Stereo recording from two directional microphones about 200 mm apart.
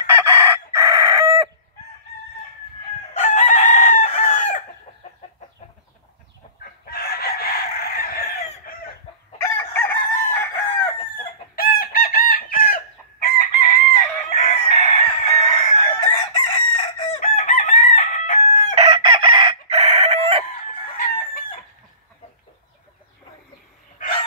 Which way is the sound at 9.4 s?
10° left (ahead or behind).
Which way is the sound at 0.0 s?
15° right (ahead or behind).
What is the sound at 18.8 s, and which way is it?
Chicken, 25° right (ahead or behind).